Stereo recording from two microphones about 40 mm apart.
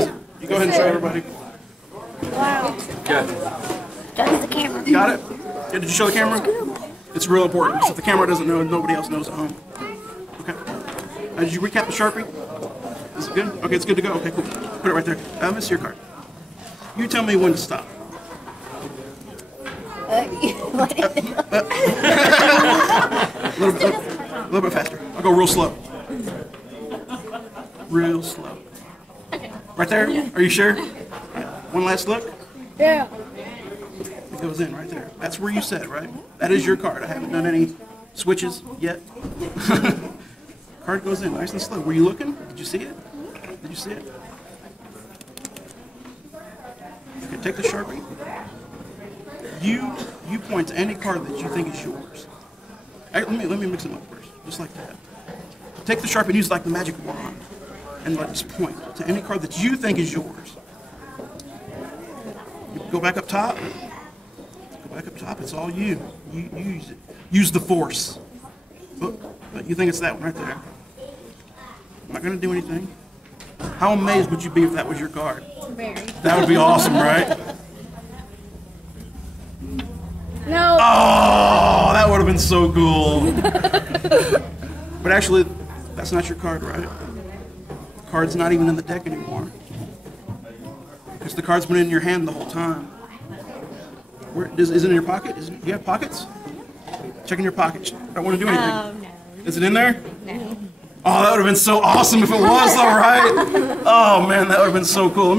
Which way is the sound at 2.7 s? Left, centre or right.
Centre.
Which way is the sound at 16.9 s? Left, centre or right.
Centre.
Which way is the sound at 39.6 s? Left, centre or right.
Centre.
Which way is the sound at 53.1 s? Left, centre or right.
Centre.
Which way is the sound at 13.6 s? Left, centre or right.
Centre.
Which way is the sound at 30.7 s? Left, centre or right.
Right.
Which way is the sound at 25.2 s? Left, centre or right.
Centre.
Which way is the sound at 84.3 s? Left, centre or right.
Right.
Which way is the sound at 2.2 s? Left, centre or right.
Right.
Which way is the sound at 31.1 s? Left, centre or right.
Centre.